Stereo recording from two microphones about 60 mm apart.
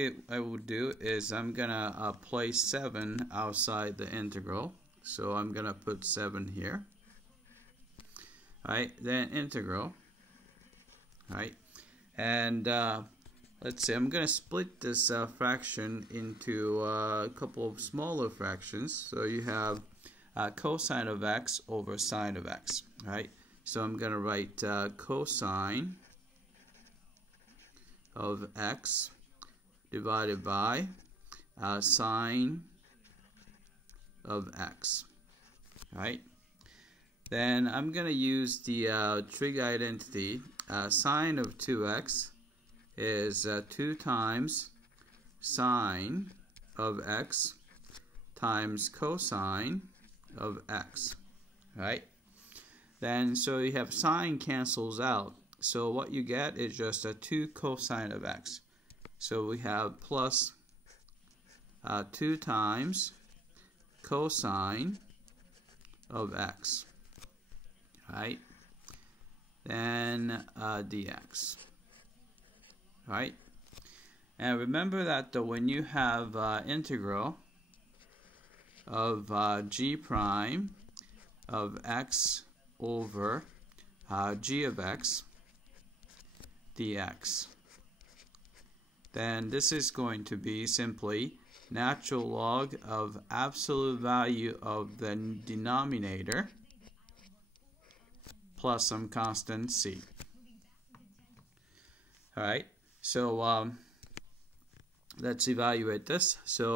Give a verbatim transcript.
I will do is I'm gonna uh, place seven outside the integral, so I'm gonna put seven here. Right, then integral. Right, and uh, let's see, I'm gonna split this uh, fraction into uh, a couple of smaller fractions. So you have uh, cosine of x over sine of x. Right, so I'm gonna write uh, cosine of x divided by uh, sine of x, right? Then I'm going to use the uh, trig identity. Uh, sine of two x is uh, two times sine of x times cosine of x, right? Then so you have sine cancels out, so what you get is just a two cosine of x. So we have plus uh, two times cosine of x, right? Then uh, dx, right? And remember that though, when you have uh, integral of uh, g prime of x over uh, g of x dx, then this is going to be simply natural log of absolute value of the denominator plus some constant c. Alright, so um, let's evaluate this. So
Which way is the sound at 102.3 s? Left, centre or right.
Centre.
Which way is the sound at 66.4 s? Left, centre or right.
Right.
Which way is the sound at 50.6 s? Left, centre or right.
Right.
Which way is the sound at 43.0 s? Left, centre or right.
Right.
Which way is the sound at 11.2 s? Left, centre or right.
Right.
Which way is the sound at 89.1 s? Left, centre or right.
Centre.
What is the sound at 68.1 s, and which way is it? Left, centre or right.
Speech, right.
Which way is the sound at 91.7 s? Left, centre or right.
Centre.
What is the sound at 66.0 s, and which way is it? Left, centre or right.
Speech, right.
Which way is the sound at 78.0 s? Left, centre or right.
Right.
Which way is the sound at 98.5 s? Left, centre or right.
Centre.